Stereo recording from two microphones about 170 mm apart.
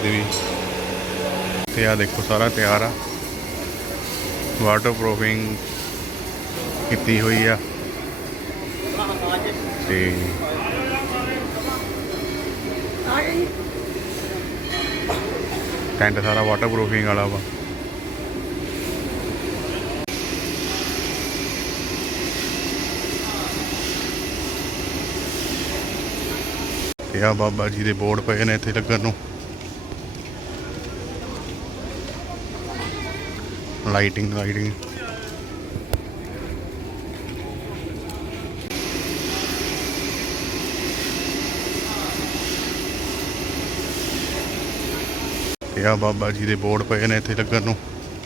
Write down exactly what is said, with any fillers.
ਵੀ ਤੇ ਆ ਦੇਖੋ ਸਾਰਾ ਤਿਆਰ ਆ, ਵਾਟਰ ਪ੍ਰੂਫਿੰਗ ਕੀਤੀ ਹੋਈ ਆ ਤੇ ਟੈਂਟ ਸਾਰਾ ਵਾਟਰ ਪ੍ਰੂਫਿੰਗ ਵਾਲਾ ਵਾ। ਤੇ ਆ ਬਾਬਾ ਜੀ ਦੇ ਬੋਰਡ ਪਏ ਨੇ ਇੱਥੇ ਲੱਗਣ ਨੂੰ, ਲਾਈਟਿੰਗ ਲਾਈਟਿੰਗ ਤੇ ਆ ਬਾਬਾ ਜੀ ਦੇ ਬੋਰਡ ਪਏ ਨੇ ਇੱਥੇ ਲੱਗਣ ਨੂੰ।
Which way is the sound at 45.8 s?
15° left (ahead or behind).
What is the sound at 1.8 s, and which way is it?
Speech, 5° right (ahead or behind).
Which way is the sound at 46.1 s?
Centre (ahead or behind).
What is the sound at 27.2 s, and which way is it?
Speech, 15° left (ahead or behind).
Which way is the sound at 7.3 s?
15° left (ahead or behind).